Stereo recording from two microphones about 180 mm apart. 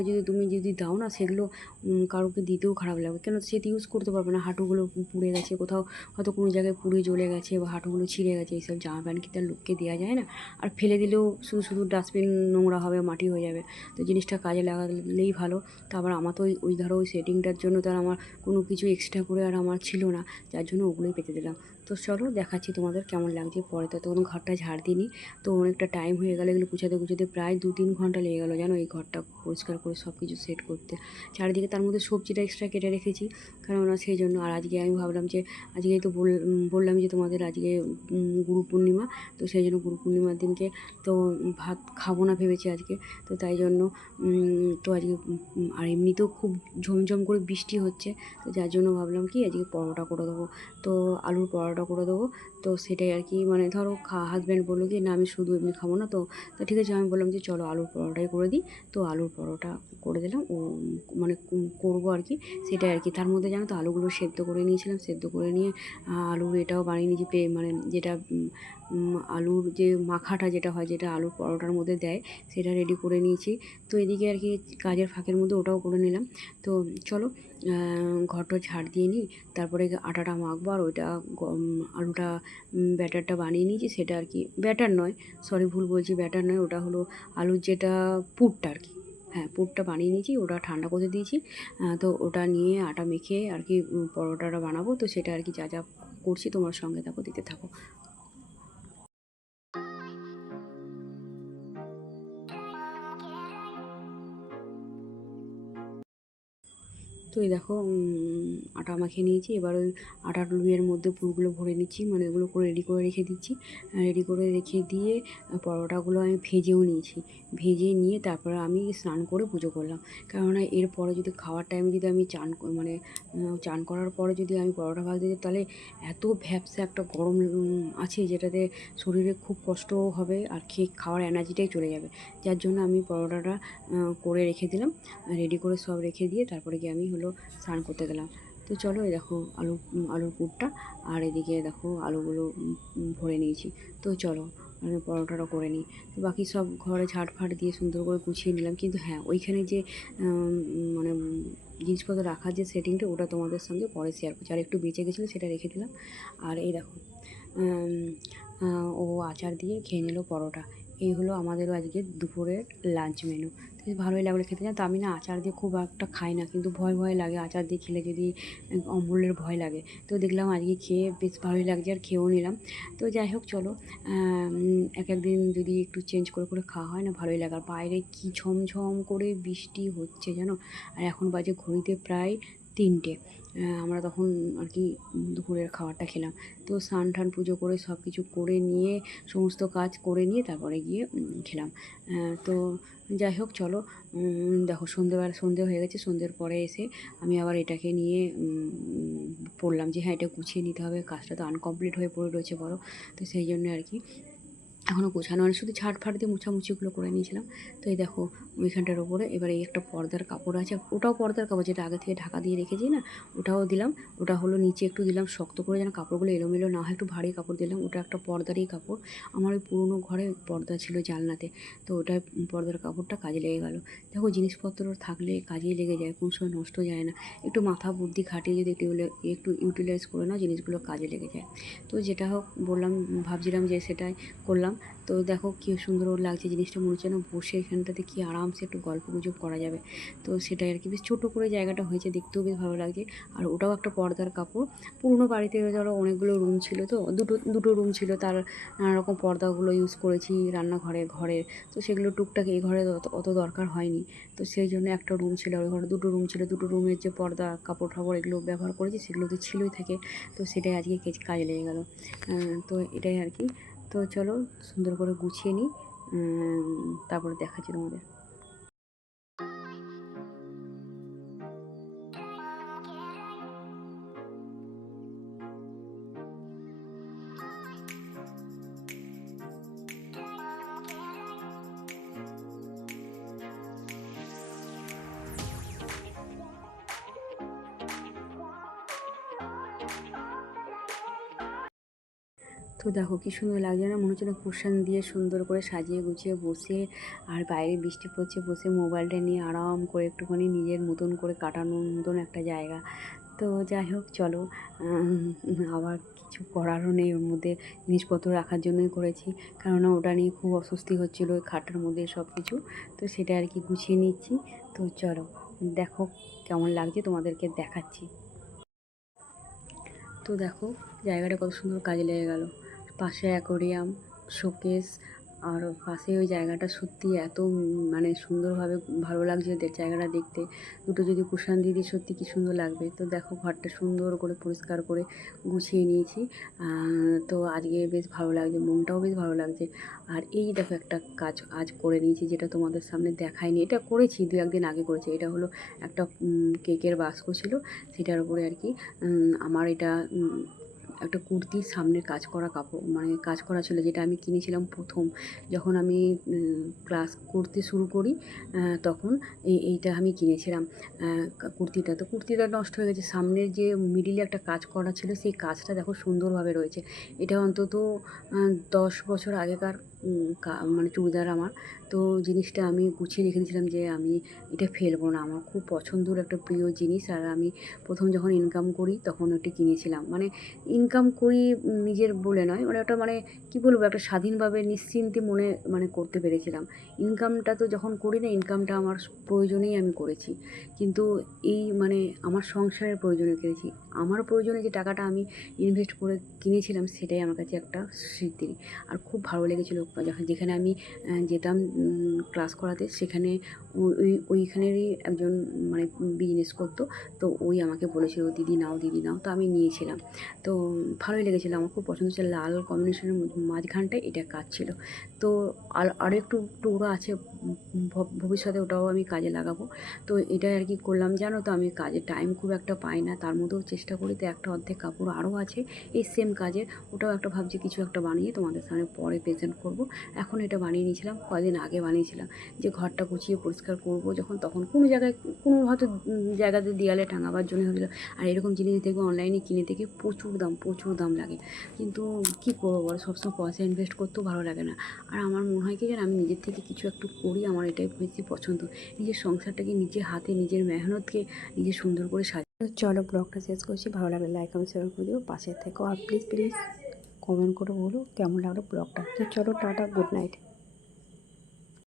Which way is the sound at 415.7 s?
5° right (ahead or behind).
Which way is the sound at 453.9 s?
20° left (ahead or behind).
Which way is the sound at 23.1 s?
Centre (ahead or behind).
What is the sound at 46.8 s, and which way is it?
Speech, centre (ahead or behind).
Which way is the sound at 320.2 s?
5° right (ahead or behind).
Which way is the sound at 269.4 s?
Centre (ahead or behind).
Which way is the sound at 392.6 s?
10° right (ahead or behind).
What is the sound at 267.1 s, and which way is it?
Speech, centre (ahead or behind).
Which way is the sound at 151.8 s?
Centre (ahead or behind).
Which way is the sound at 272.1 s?
Centre (ahead or behind).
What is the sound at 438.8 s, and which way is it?
Speech, centre (ahead or behind).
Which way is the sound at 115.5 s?
Centre (ahead or behind).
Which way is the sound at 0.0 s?
Centre (ahead or behind).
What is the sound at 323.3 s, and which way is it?
Speech, 5° right (ahead or behind).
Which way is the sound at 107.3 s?
Centre (ahead or behind).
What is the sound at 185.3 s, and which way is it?
A woman's voice, centre (ahead or behind).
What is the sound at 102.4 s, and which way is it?
Music, centre (ahead or behind).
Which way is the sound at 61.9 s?
Centre (ahead or behind).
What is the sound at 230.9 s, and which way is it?
Speech, centre (ahead or behind).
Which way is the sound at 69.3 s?
Centre (ahead or behind).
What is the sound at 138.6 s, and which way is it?
Speech, centre (ahead or behind).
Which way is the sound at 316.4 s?
5° left (ahead or behind).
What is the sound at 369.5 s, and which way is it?
Speech, 5° right (ahead or behind).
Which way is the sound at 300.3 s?
Centre (ahead or behind).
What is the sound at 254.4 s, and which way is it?
Speech, 10° left (ahead or behind).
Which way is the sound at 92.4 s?
Centre (ahead or behind).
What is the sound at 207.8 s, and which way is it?
Speech, centre (ahead or behind).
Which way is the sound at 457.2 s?
30° left (ahead or behind).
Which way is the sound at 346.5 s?
5° right (ahead or behind).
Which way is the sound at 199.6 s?
Centre (ahead or behind).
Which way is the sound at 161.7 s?
Centre (ahead or behind).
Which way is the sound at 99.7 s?
Centre (ahead or behind).